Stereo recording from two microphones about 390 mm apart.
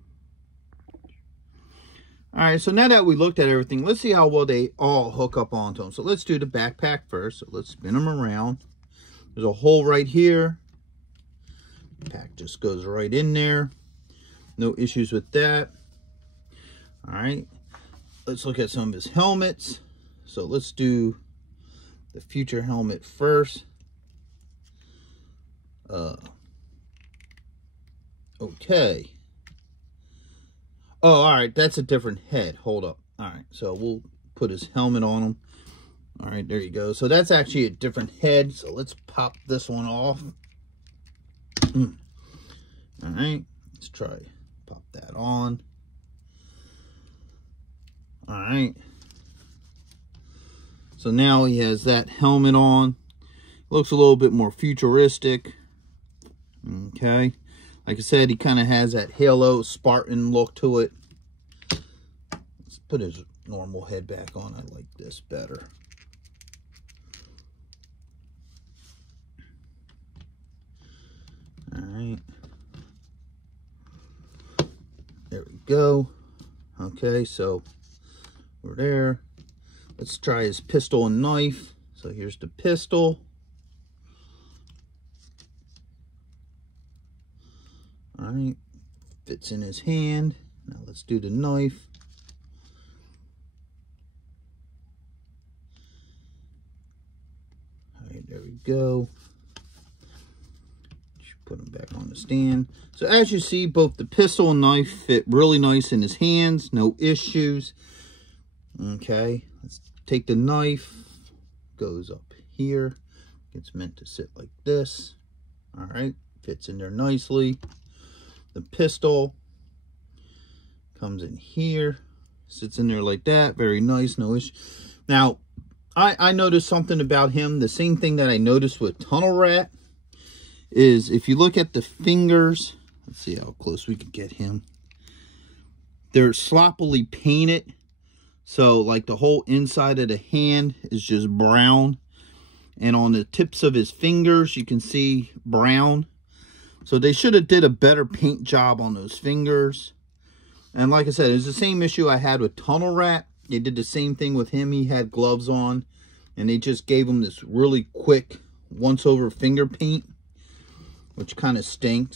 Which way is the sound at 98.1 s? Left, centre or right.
Centre.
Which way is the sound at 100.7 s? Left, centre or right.
Centre.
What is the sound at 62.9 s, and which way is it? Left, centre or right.
Speech, centre.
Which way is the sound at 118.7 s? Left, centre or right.
Centre.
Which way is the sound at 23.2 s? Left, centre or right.
Centre.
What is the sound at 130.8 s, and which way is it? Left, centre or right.
Speech, centre.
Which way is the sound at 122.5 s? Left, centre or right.
Centre.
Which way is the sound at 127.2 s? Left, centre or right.
Centre.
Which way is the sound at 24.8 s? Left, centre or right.
Centre.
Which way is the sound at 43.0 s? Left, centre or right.
Centre.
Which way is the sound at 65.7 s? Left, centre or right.
Centre.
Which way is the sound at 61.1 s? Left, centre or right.
Centre.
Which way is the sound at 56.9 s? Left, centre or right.
Centre.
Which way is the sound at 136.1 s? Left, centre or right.
Centre.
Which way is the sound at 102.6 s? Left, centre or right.
Centre.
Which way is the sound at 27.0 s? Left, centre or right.
Centre.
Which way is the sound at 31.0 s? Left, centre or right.
Centre.